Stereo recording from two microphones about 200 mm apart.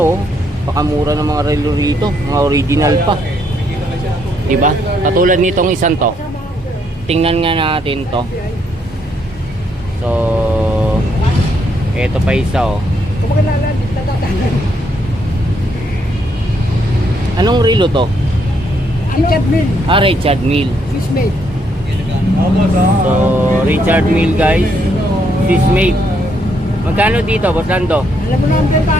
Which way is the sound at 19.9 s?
25° right (ahead or behind).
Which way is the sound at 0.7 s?
15° right (ahead or behind).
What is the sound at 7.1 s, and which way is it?
Speech, 30° right (ahead or behind).